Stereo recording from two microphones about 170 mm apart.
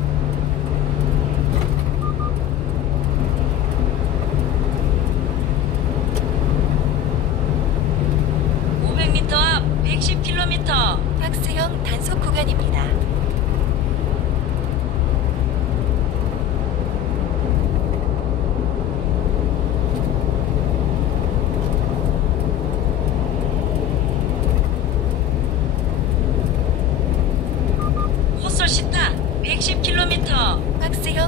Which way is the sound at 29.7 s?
70° right (ahead or behind).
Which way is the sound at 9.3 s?
70° right (ahead or behind).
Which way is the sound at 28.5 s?
65° right (ahead or behind).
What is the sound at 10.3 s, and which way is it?
Music, 65° right (ahead or behind).